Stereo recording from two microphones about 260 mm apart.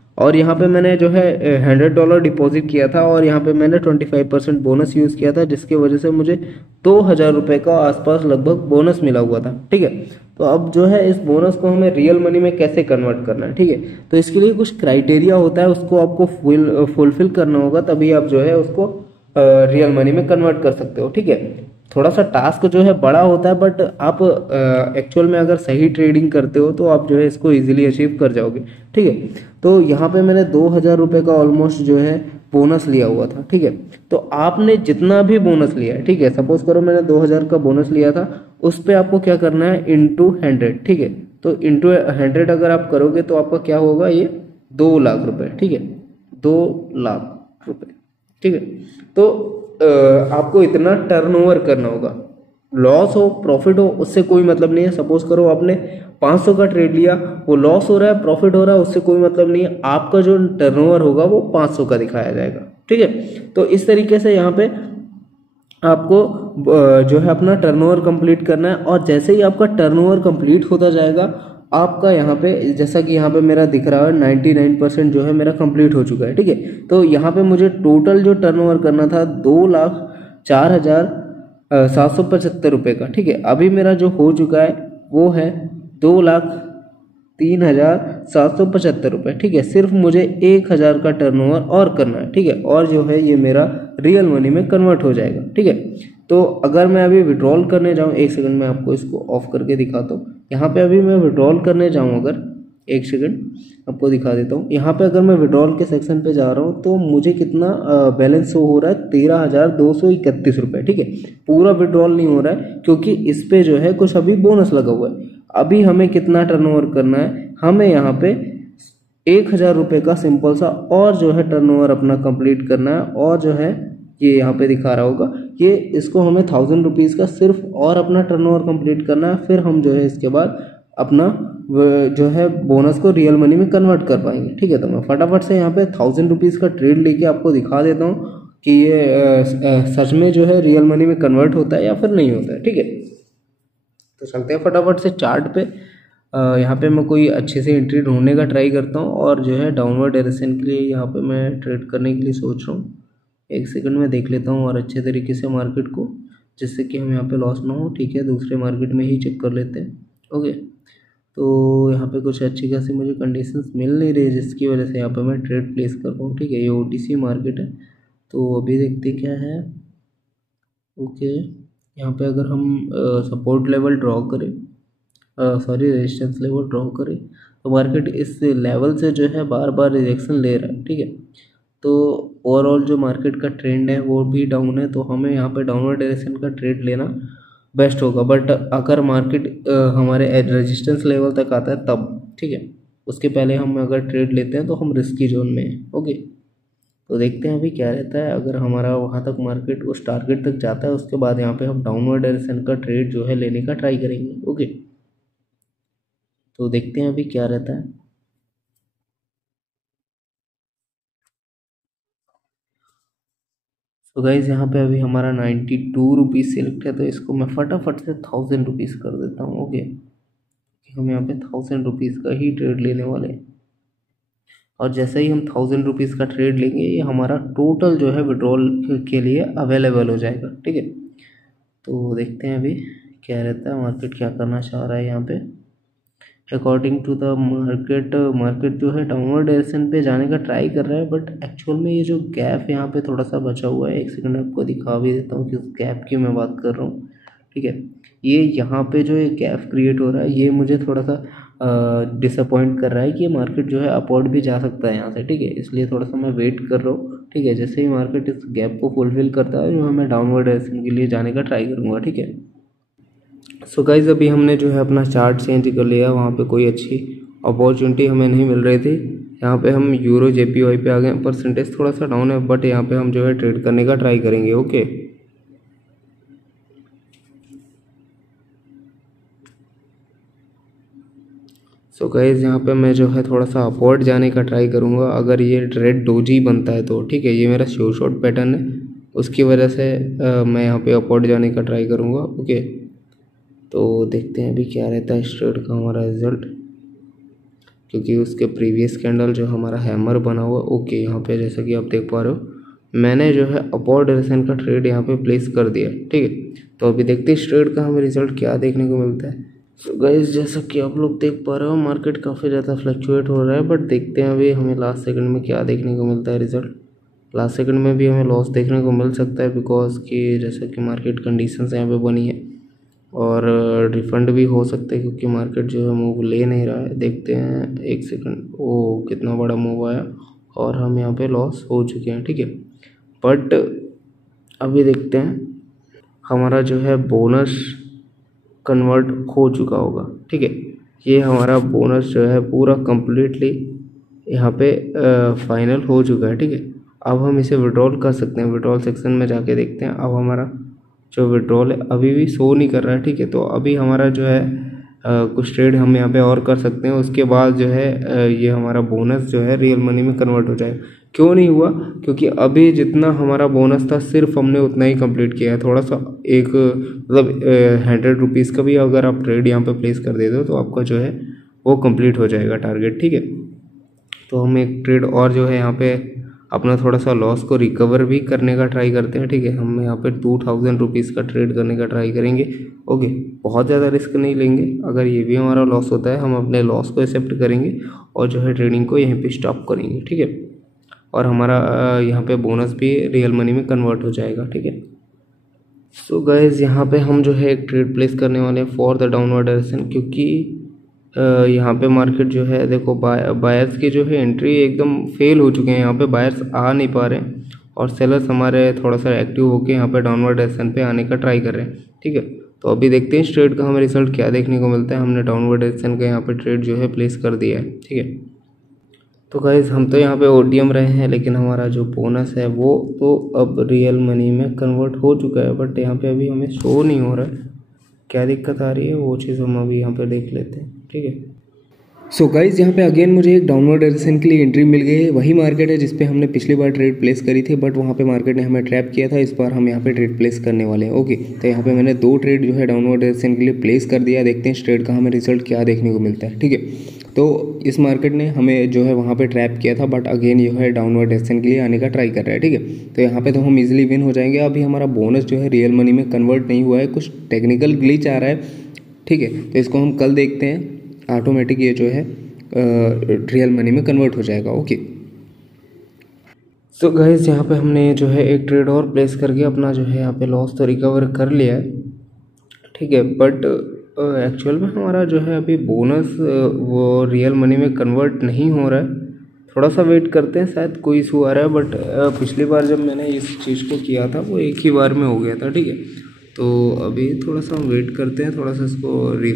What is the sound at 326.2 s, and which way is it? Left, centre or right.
Speech, centre.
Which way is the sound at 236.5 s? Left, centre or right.
Centre.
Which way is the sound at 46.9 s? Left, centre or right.
Centre.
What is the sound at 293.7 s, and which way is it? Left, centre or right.
Speech, centre.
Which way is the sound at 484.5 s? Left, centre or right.
Centre.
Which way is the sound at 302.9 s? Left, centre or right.
Centre.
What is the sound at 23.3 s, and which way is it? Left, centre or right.
A man's voice, centre.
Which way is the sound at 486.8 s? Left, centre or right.
Centre.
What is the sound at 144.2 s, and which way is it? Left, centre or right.
Speech, centre.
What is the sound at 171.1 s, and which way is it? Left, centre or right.
Speech, centre.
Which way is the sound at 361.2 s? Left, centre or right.
Centre.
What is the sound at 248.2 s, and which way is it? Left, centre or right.
Speech, centre.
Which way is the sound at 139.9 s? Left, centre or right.
Centre.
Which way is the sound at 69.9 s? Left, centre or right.
Centre.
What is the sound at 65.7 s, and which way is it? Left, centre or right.
A man's voice, centre.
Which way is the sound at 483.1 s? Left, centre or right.
Centre.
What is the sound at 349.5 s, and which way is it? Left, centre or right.
A man's voice, centre.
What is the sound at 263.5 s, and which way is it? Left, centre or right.
A man's voice, centre.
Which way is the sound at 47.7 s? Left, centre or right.
Centre.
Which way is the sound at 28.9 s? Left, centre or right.
Centre.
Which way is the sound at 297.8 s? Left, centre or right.
Centre.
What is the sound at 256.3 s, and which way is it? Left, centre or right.
A man's voice, centre.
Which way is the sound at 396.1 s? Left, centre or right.
Centre.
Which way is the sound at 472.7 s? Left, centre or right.
Centre.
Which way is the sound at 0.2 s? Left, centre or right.
Centre.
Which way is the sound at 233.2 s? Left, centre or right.
Centre.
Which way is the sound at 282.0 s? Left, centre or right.
Centre.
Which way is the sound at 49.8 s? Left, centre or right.
Centre.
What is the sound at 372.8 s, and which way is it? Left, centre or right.
Speech, centre.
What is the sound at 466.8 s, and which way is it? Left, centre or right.
Speech, centre.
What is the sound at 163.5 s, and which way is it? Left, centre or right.
Speech, centre.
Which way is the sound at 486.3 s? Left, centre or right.
Centre.